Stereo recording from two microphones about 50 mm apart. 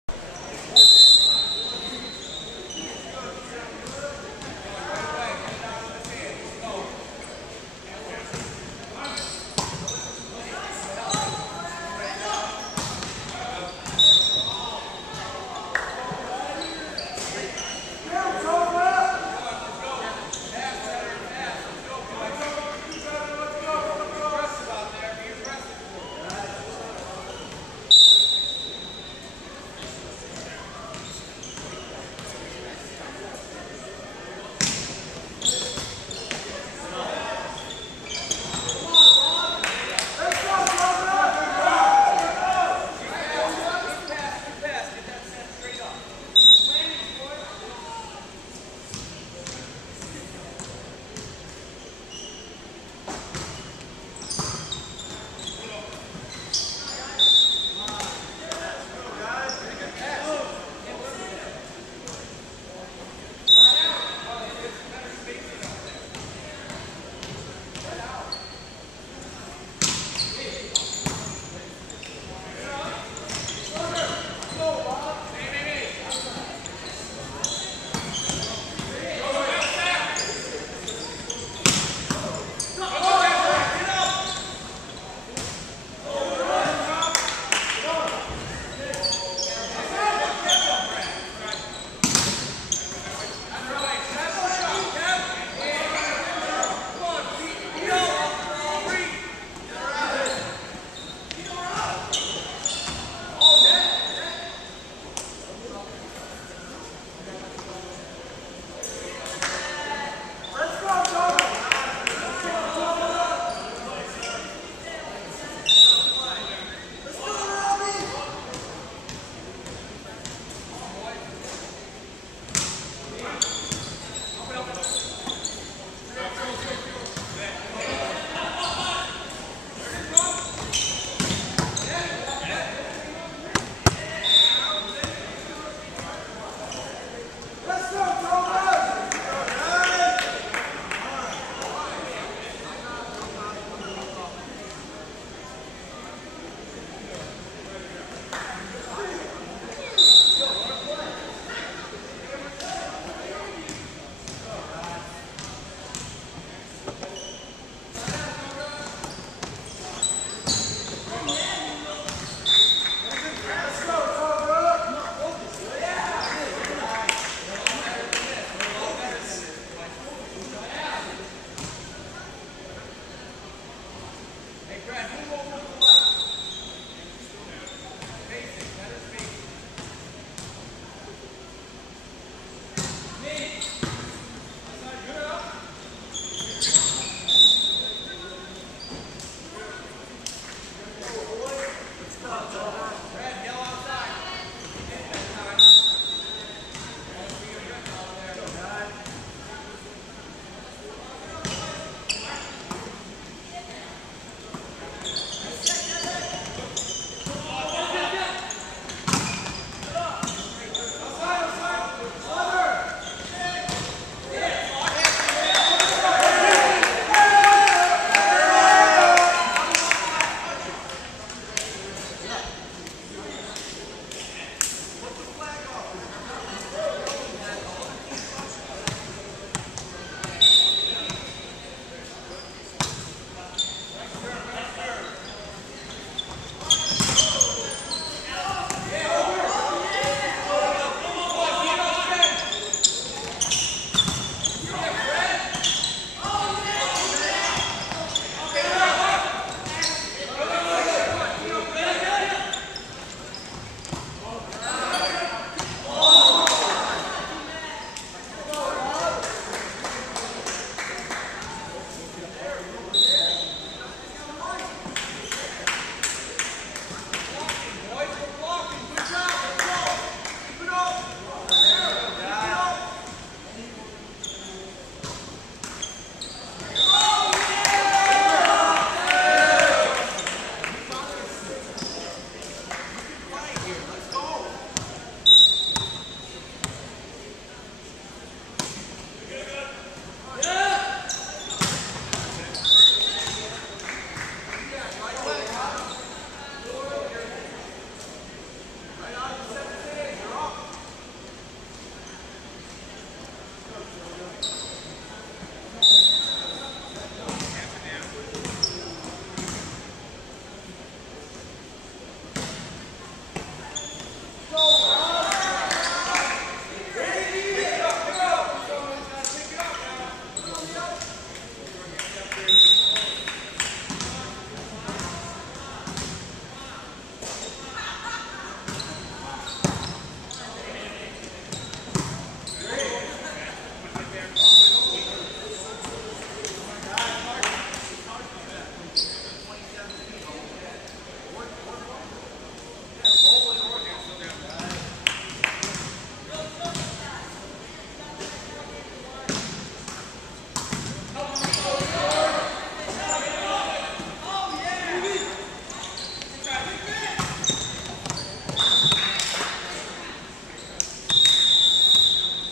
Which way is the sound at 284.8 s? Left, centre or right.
Centre.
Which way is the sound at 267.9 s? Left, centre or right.
Centre.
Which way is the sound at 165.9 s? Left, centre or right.
Centre.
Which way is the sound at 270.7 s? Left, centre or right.
Right.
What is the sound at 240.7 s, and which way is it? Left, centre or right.
Basketball bounce, centre.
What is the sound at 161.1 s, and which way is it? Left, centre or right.
Basketball bounce, centre.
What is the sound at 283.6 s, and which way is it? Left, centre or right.
Basketball bounce, centre.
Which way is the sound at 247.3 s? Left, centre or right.
Centre.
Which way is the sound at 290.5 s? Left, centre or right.
Centre.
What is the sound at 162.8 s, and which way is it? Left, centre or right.
Basketball bounce, centre.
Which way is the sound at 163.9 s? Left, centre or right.
Centre.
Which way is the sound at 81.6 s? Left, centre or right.
Centre.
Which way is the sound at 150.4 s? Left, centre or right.
Centre.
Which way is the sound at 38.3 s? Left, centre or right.
Centre.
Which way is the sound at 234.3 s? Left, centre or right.
Centre.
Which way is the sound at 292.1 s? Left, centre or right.
Centre.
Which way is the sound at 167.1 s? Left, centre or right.
Right.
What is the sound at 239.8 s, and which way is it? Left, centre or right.
Basketball bounce, centre.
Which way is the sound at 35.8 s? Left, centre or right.
Centre.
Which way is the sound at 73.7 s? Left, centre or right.
Centre.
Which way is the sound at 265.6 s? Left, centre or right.
Left.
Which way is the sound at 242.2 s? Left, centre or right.
Centre.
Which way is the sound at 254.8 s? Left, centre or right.
Centre.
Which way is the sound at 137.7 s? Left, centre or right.
Right.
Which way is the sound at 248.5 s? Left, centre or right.
Centre.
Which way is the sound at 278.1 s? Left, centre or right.
Centre.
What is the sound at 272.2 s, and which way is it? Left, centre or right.
Basketball bounce, right.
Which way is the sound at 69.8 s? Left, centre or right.
Centre.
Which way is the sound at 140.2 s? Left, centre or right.
Centre.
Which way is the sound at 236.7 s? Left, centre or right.
Centre.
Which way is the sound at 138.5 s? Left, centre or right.
Centre.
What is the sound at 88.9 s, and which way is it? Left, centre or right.
Basketball bounce, centre.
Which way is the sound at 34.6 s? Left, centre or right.
Centre.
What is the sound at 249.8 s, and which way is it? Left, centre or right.
Basketball bounce, centre.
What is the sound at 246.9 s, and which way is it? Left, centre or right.
Basketball bounce, centre.